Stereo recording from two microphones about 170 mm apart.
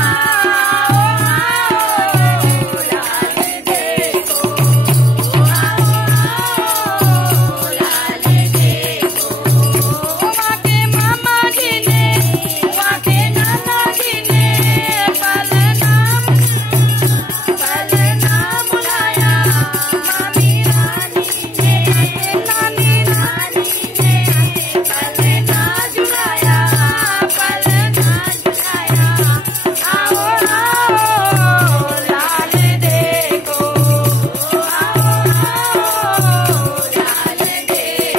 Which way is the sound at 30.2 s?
5° right (ahead or behind).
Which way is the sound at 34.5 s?
25° right (ahead or behind).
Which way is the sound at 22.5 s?
10° right (ahead or behind).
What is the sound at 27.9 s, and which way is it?
Music, 25° right (ahead or behind).